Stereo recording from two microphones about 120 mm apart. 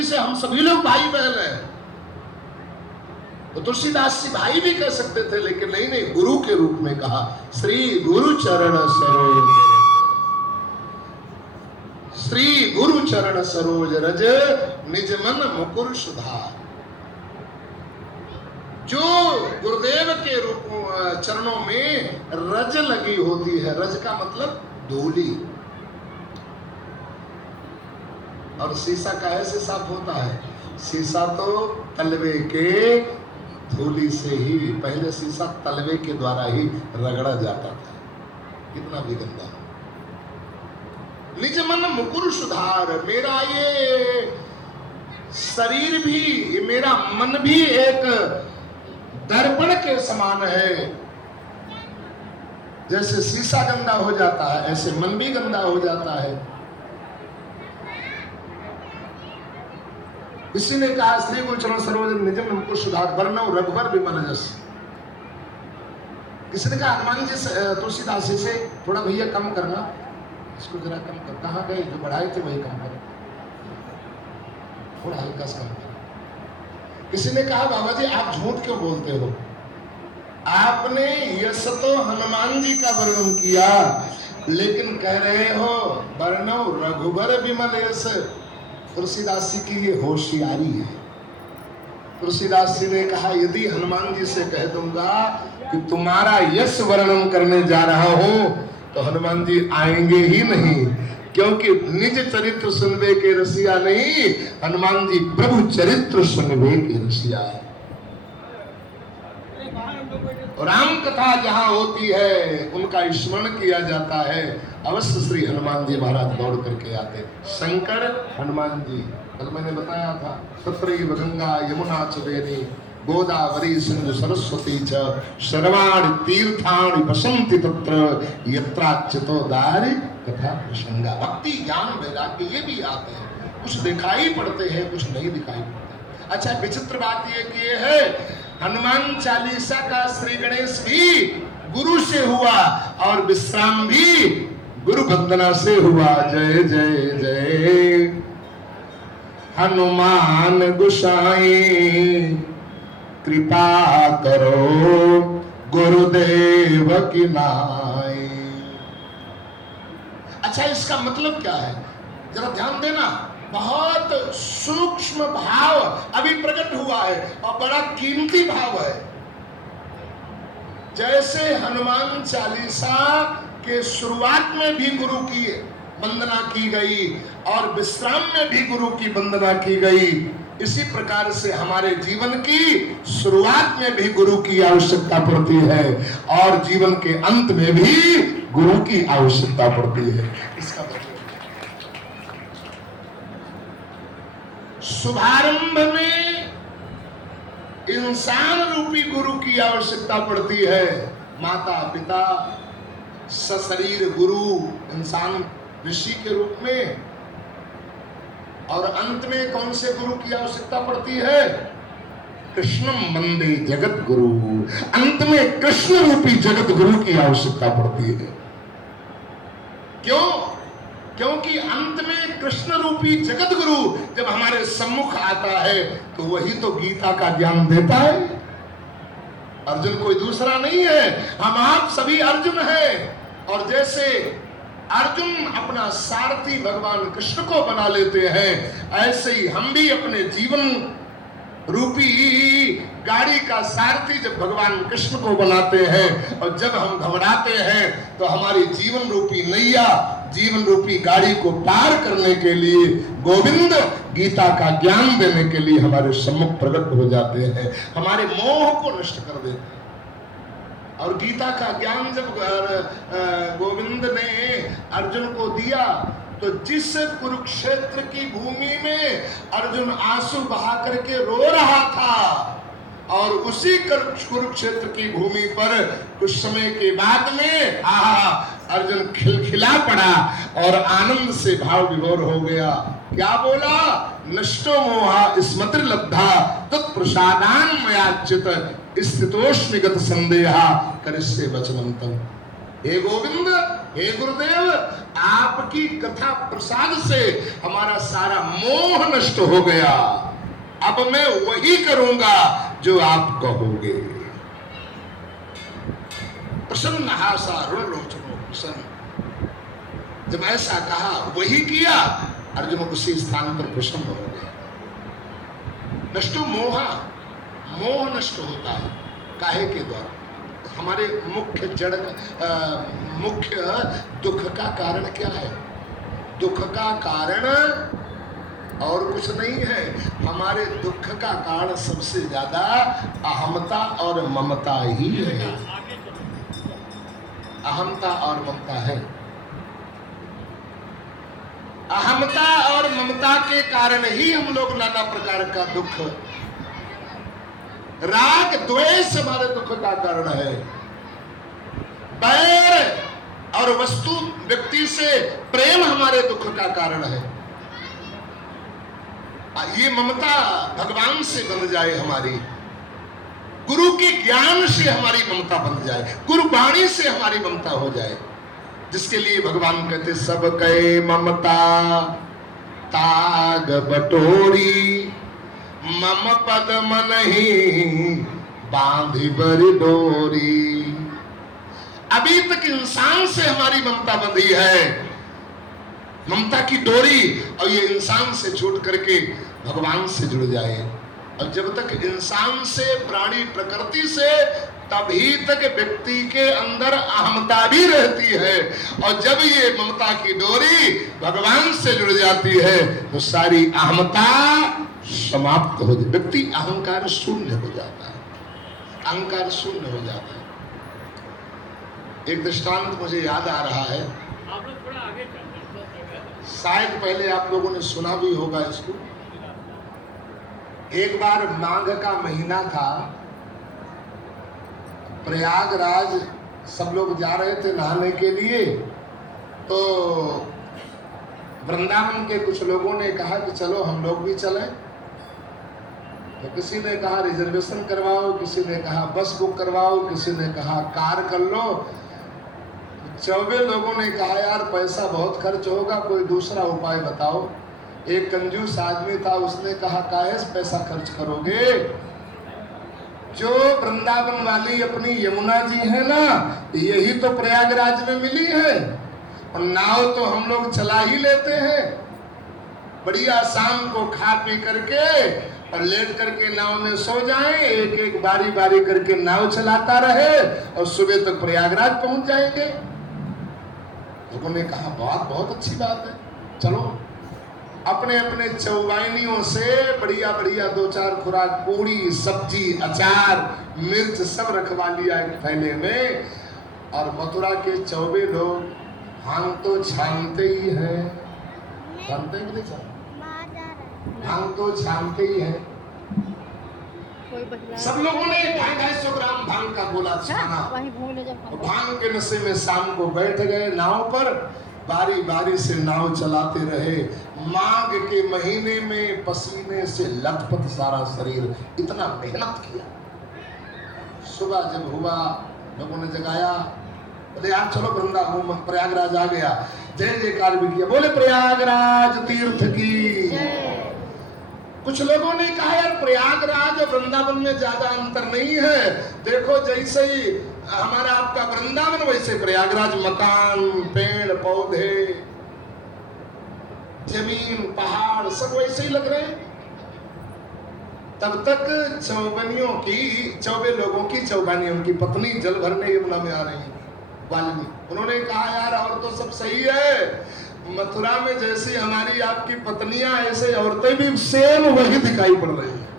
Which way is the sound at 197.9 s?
60° right (ahead or behind).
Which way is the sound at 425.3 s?
40° right (ahead or behind).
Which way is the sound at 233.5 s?
55° right (ahead or behind).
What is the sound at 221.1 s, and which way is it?
A man's voice, 55° right (ahead or behind).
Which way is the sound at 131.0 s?
65° right (ahead or behind).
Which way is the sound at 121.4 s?
45° right (ahead or behind).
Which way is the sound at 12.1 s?
60° right (ahead or behind).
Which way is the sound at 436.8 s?
50° right (ahead or behind).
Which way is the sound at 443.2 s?
50° right (ahead or behind).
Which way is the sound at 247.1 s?
55° right (ahead or behind).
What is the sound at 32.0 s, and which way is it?
A man's voice, 65° right (ahead or behind).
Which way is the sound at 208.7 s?
55° right (ahead or behind).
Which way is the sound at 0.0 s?
60° right (ahead or behind).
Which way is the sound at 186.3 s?
60° right (ahead or behind).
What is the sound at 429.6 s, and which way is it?
A man's voice, 90° right.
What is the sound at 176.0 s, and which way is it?
A man's voice, 75° right (ahead or behind).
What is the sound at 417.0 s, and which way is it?
A man's voice, 65° right (ahead or behind).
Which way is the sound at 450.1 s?
60° right (ahead or behind).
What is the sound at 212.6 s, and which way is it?
A man's voice, 45° right (ahead or behind).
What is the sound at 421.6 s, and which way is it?
A man's voice, 20° right (ahead or behind).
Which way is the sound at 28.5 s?
65° right (ahead or behind).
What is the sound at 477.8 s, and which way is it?
A man's voice, 45° right (ahead or behind).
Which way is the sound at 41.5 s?
70° right (ahead or behind).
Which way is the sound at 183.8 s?
65° right (ahead or behind).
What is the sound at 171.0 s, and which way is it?
Speech, 60° right (ahead or behind).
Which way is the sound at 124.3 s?
60° right (ahead or behind).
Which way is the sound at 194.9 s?
60° right (ahead or behind).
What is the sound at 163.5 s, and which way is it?
A man's voice, 70° right (ahead or behind).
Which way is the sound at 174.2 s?
60° right (ahead or behind).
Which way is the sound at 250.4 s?
50° right (ahead or behind).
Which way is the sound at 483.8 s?
45° right (ahead or behind).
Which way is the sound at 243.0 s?
55° right (ahead or behind).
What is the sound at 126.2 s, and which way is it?
A man's voice, 75° right (ahead or behind).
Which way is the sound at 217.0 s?
50° right (ahead or behind).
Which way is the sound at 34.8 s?
70° right (ahead or behind).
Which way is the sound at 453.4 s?
45° right (ahead or behind).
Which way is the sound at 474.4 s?
50° right (ahead or behind).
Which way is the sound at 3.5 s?
60° right (ahead or behind).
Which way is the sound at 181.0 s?
60° right (ahead or behind).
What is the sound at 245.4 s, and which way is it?
A man's voice, 55° right (ahead or behind).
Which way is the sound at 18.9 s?
55° right (ahead or behind).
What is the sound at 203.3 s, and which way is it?
A man's voice, 60° right (ahead or behind).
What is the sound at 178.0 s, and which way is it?
Speech, 60° right (ahead or behind).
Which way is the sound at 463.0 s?
50° right (ahead or behind).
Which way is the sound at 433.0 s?
50° right (ahead or behind).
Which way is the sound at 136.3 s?
60° right (ahead or behind).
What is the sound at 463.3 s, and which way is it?
A man's voice, 50° right (ahead or behind).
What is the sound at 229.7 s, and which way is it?
A man's voice, 55° right (ahead or behind).